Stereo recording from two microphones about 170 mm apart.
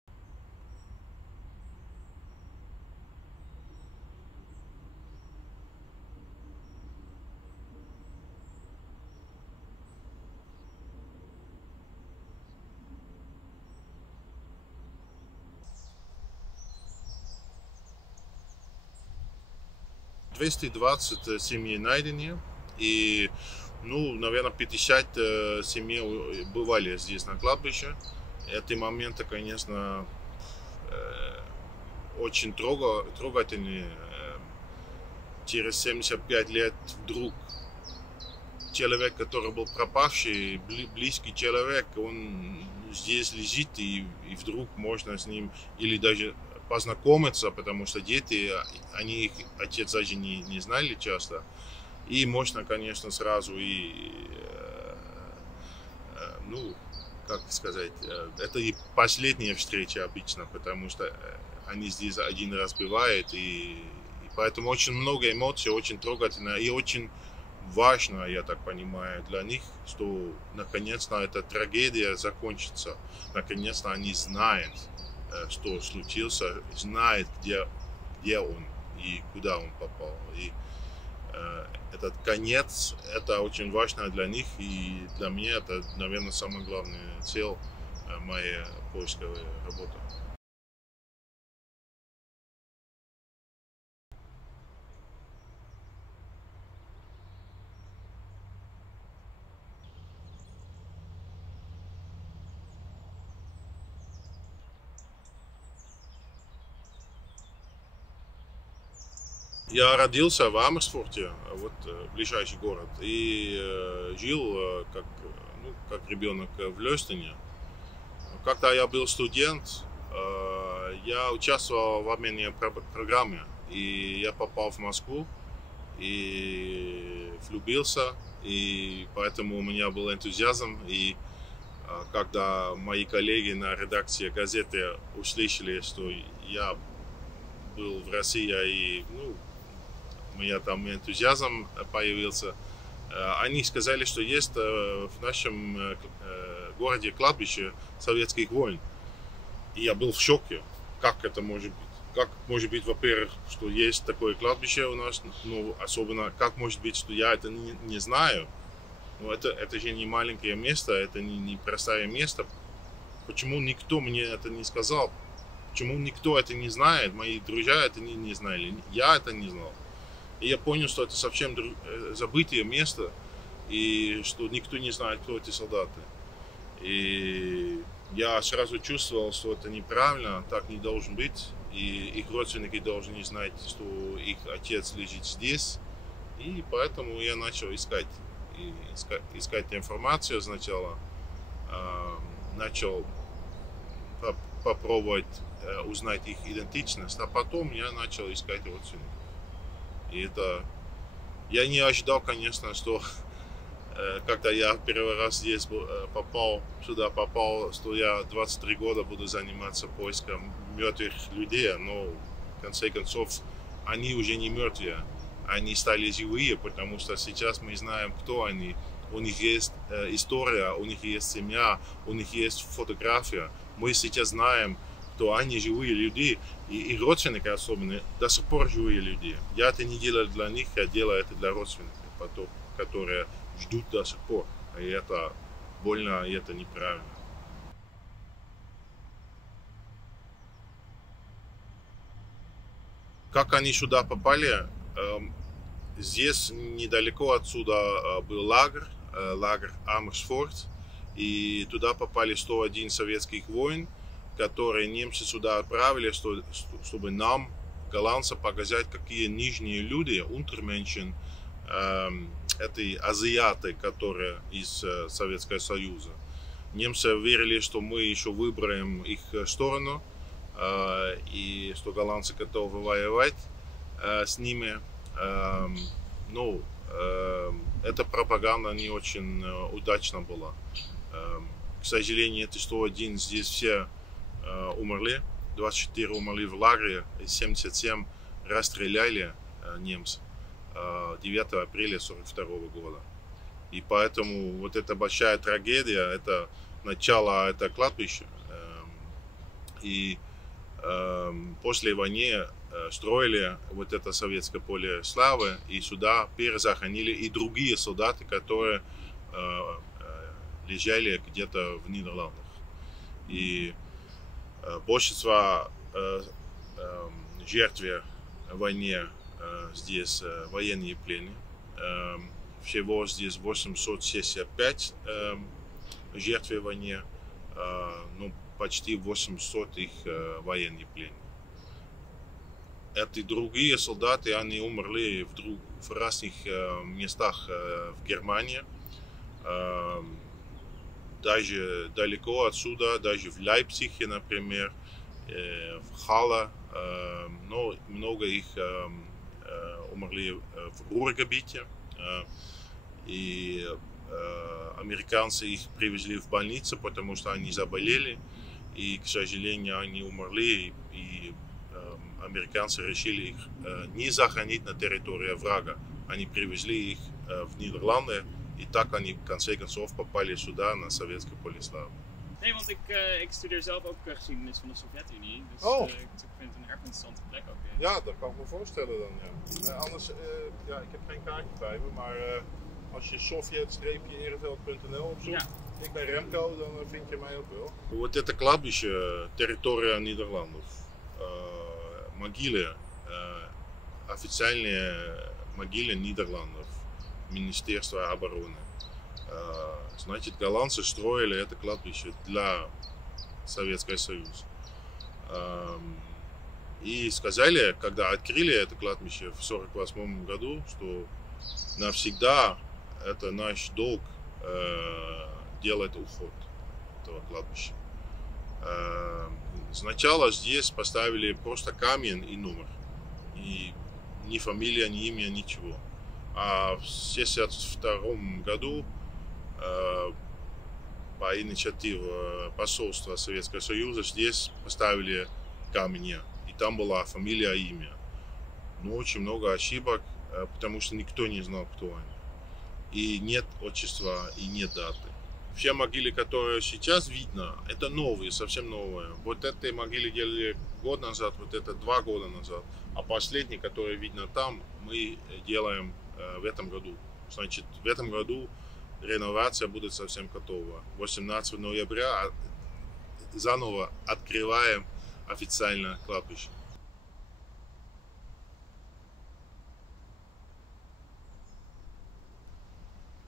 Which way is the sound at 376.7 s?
15° left (ahead or behind).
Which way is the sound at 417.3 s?
Centre (ahead or behind).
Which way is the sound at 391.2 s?
Centre (ahead or behind).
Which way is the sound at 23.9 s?
Centre (ahead or behind).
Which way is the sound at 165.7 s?
Centre (ahead or behind).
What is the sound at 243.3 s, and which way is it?
Speech, centre (ahead or behind).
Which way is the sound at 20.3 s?
Centre (ahead or behind).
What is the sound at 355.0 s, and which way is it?
Speech, centre (ahead or behind).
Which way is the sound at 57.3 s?
Centre (ahead or behind).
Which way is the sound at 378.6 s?
15° right (ahead or behind).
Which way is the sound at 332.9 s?
Centre (ahead or behind).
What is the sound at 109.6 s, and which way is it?
Speech, centre (ahead or behind).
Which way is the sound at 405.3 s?
Centre (ahead or behind).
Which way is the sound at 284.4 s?
Centre (ahead or behind).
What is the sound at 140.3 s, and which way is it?
Speech, centre (ahead or behind).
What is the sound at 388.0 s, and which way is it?
Speech, centre (ahead or behind).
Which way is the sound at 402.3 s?
Centre (ahead or behind).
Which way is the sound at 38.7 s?
Centre (ahead or behind).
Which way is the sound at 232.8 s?
Centre (ahead or behind).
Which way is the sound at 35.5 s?
Centre (ahead or behind).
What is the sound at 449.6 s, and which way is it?
Speech, centre (ahead or behind).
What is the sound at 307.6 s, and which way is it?
Speech, centre (ahead or behind).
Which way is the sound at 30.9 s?
Centre (ahead or behind).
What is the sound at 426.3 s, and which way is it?
Speech, centre (ahead or behind).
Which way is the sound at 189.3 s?
Centre (ahead or behind).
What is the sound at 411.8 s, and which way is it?
Speech, centre (ahead or behind).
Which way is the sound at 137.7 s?
Centre (ahead or behind).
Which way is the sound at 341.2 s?
Centre (ahead or behind).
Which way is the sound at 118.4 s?
Centre (ahead or behind).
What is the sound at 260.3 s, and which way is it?
Speech, centre (ahead or behind).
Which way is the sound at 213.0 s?
Centre (ahead or behind).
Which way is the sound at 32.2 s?
Centre (ahead or behind).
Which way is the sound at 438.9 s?
Centre (ahead or behind).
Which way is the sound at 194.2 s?
Centre (ahead or behind).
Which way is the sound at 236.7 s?
Centre (ahead or behind).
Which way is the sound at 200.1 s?
Centre (ahead or behind).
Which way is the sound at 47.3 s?
Centre (ahead or behind).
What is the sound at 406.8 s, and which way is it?
Speech, centre (ahead or behind).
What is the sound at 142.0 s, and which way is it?
Speech, centre (ahead or behind).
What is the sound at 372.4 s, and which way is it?
Speech, 15° left (ahead or behind).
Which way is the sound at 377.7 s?
15° right (ahead or behind).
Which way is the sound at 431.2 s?
Centre (ahead or behind).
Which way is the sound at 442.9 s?
Centre (ahead or behind).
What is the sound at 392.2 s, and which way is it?
Speech, centre (ahead or behind).